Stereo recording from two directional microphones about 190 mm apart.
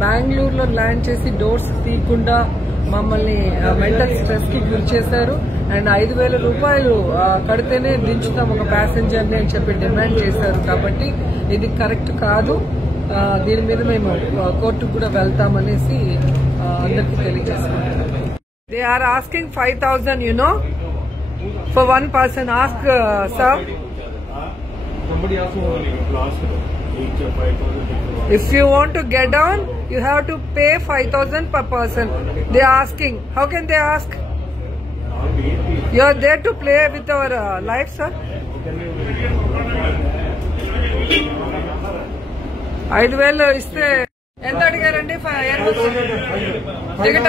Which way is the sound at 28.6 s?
15° right (ahead or behind).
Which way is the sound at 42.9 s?
10° right (ahead or behind).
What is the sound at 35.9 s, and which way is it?
Speech, 20° right (ahead or behind).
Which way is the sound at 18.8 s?
10° right (ahead or behind).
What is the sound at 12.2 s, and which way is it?
Speech, 15° left (ahead or behind).